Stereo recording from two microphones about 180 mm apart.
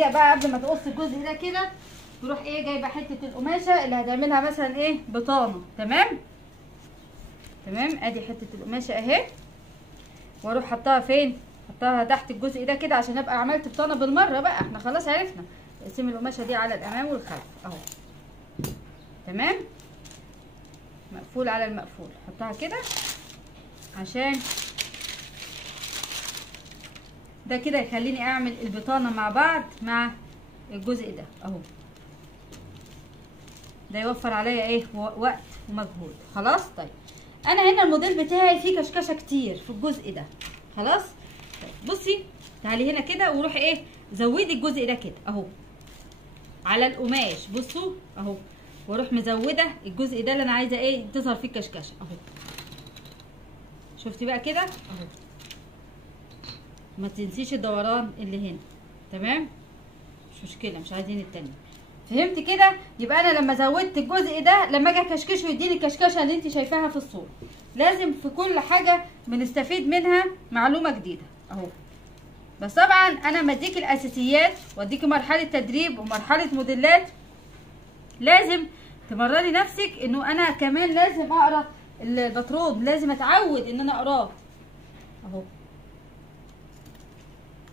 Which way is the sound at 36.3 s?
20° right (ahead or behind).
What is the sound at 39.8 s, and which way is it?
A woman's voice, 45° right (ahead or behind).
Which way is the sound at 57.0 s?
35° right (ahead or behind).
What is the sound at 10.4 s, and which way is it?
A woman's voice, 10° right (ahead or behind).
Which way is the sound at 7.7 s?
15° right (ahead or behind).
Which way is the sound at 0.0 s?
10° right (ahead or behind).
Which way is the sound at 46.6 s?
35° right (ahead or behind).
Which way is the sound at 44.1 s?
35° right (ahead or behind).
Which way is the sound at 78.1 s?
10° left (ahead or behind).